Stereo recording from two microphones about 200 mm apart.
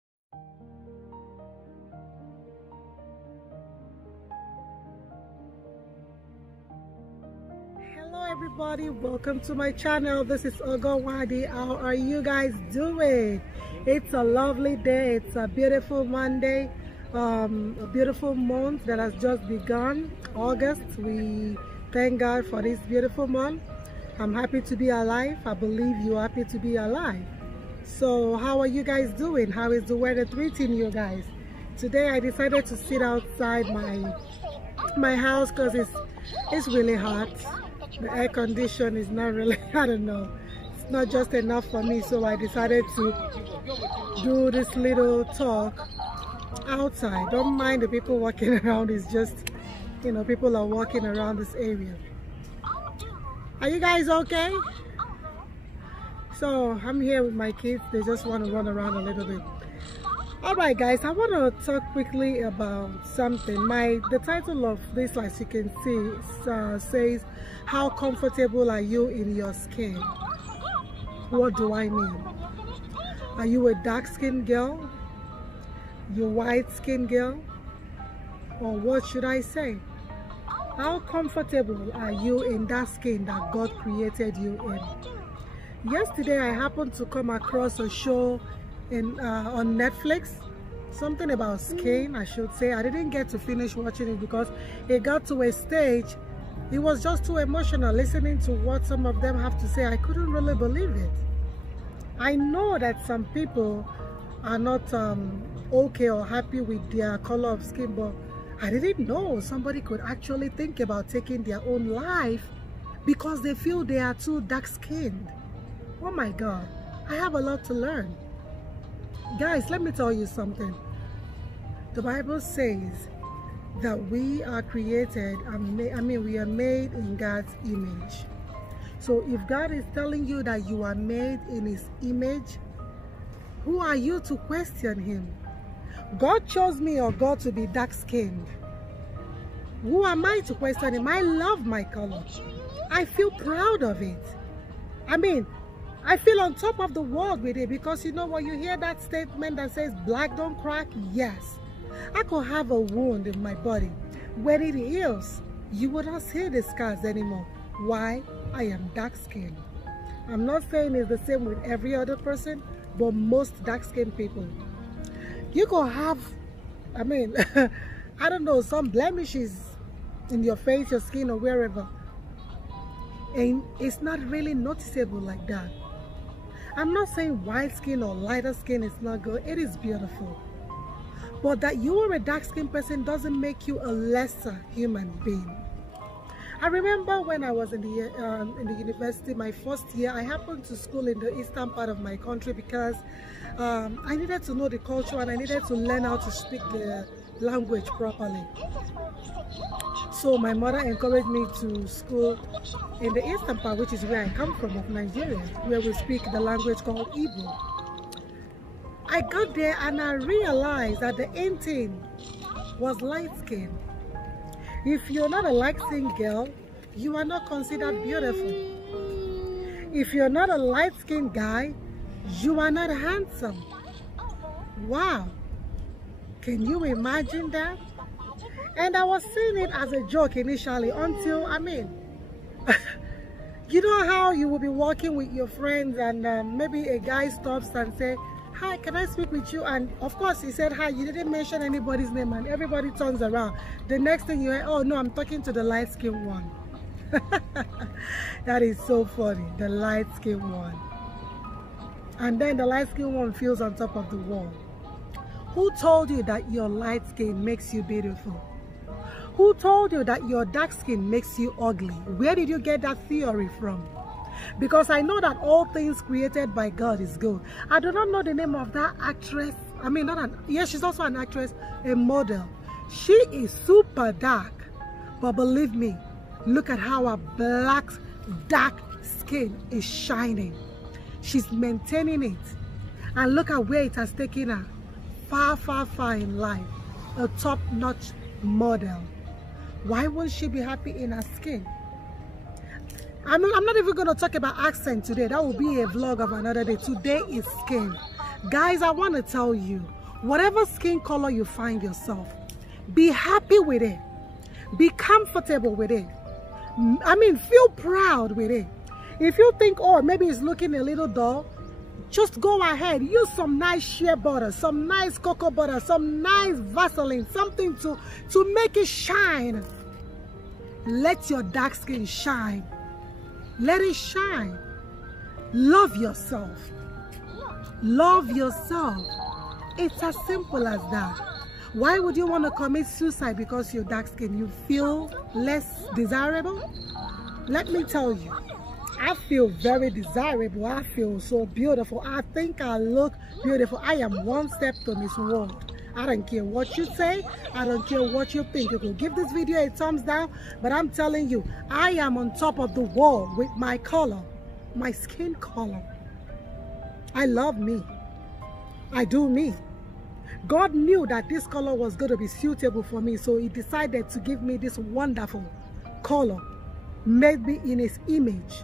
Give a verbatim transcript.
Hello everybody, welcome to my channel. This is Ogowadi. How are you guys doing? It's a lovely day. It's a beautiful Monday, um, a beautiful month that has just begun, August. We thank God for this beautiful month. I'm happy to be alive. I believe you're happy to be alive. So how are you guys doing? How is the weather treating you guys? Today I decided to sit outside my my house because it's it's really hot. The air condition is not really, I don't know, it's not just enough for me, so I decided to do this little talk outside. Don't mind the people walking around, it's just, you know, people are walking around this area. Are you guys okay? So I'm here with my kids, they just want to run around a little bit. Alright guys, I want to talk quickly about something. My the title of this, as you can see, uh, says, how comfortable are you in your skin? What do I mean? Are you a dark skinned girl? You white skinned girl? Or what should I say? How comfortable are you in that skin that God created you in? Yesterday I happened to come across a show In, uh, on Netflix, something about skin, I should say. I didn't get to finish watching it because it got to a stage, it was just too emotional listening to what some of them have to say. I couldn't really believe it. I know that some people are not um, okay or happy with their color of skin, but I didn't know somebody could actually think about taking their own life because they feel they are too dark-skinned. Oh my God, I have a lot to learn. Guys, let me tell you something. The Bible says that we are created, I mean we are made in God's image. So if God is telling you that you are made in His image, who are you to question Him? God chose me or God to be dark-skinned. Who am I to question Him? I love my color. I feel proud of it. I mean, I feel on top of the world with it, because you know when you hear that statement that says black don't crack, yes, I could have a wound in my body. When it heals, you would not see the scars anymore. Why? I am dark-skinned. I'm not saying it's the same with every other person, but most dark-skinned people. You could have, I mean, I don't know, some blemishes in your face, your skin, or wherever, and it's not really noticeable like that. I'm not saying white skin or lighter skin is not good. It is beautiful. But that you are a dark-skinned person doesn't make you a lesser human being. I remember when I was in the um, in the university, my first year, I happened to school in the eastern part of my country because um, I needed to know the culture and I needed to learn how to speak the language properly. So my mother encouraged me to school in the eastern part, which is where I come from, of Nigeria, where we speak the language called Igbo. I got there and I realized that the end thing was light skin. If you're not a light-skinned girl, you are not considered beautiful. If you're not a light-skinned guy, you are not handsome. Wow! Can you imagine that? And I was seeing it as a joke initially until, I mean, you know how you will be walking with your friends and um, maybe a guy stops and say, "Hi, can I speak with you?" And of course he said hi, you didn't mention anybody's name, and everybody turns around. The next thing you hear, "Oh no, I'm talking to the light-skinned one." That is so funny, the light-skinned one. And then the light-skinned one feels on top of the wall. Who told you that your light skin makes you beautiful? Who told you that your dark skin makes you ugly? Where did you get that theory from? Because I know that all things created by God is good. I do not know the name of that actress. I mean, not an, yes, she's also an actress, a model. She is super dark. But believe me, look at how her black, dark skin is shining. She's maintaining it. And look at where it has taken her. Far, far, far in life. A top-notch model. Why won't she be happy in her skin? I'm not, I'm not even going to talk about accent today. That will be a vlog of another day. Today is skin. Guys, I want to tell you, whatever skin color you find yourself, be happy with it. Be comfortable with it. I mean, feel proud with it. If you think, oh, maybe it's looking a little dull, just go ahead. Use some nice shea butter, some nice cocoa butter, some nice Vaseline, something to, to make it shine. Let your dark skin shine. Let it shine. Love yourself. Love yourself. It's as simple as that. Why would you want to commit suicide because you're dark skinned? You feel less desirable? Let me tell you, I feel very desirable. I feel so beautiful. I think I look beautiful. I am one step to Miss World. I don't care what you say. I don't care what you think. You can give this video a thumbs down, but I'm telling you, I am on top of the wall with my color, my skin color. I love me. I do me. God knew that this color was going to be suitable for me, so he decided to give me this wonderful color, made me in his image.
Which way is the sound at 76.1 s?
Centre (ahead or behind).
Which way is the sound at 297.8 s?
20° right (ahead or behind).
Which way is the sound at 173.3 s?
Centre (ahead or behind).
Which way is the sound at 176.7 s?
5° left (ahead or behind).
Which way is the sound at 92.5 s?
Centre (ahead or behind).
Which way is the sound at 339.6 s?
30° right (ahead or behind).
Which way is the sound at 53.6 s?
5° left (ahead or behind).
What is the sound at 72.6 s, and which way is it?
Vehicle, 25° right (ahead or behind).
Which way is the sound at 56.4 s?
5° left (ahead or behind).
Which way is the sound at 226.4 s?
Centre (ahead or behind).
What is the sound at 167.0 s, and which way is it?
Speech, 5° left (ahead or behind).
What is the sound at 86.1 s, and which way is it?
Speech, 5° left (ahead or behind).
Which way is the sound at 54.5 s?
25° right (ahead or behind).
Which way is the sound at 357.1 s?
5° left (ahead or behind).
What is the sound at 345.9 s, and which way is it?
Speech, 5° left (ahead or behind).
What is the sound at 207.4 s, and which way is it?
Music, 25° right (ahead or behind).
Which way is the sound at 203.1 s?
Centre (ahead or behind).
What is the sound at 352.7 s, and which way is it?
Speech, 30° right (ahead or behind).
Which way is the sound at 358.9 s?
5° left (ahead or behind).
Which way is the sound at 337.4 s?
Centre (ahead or behind).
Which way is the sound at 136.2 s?
5° left (ahead or behind).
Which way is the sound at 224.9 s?
Centre (ahead or behind).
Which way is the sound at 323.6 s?
Centre (ahead or behind).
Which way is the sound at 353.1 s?
10° right (ahead or behind).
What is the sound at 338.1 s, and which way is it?
Cat, 25° right (ahead or behind).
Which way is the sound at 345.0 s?
25° right (ahead or behind).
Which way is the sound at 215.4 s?
5° left (ahead or behind).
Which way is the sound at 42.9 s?
20° right (ahead or behind).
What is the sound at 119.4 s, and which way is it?
Speech, 5° left (ahead or behind).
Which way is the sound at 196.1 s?
25° right (ahead or behind).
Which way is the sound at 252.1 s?
5° left (ahead or behind).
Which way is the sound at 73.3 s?
5° left (ahead or behind).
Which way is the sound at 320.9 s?
Centre (ahead or behind).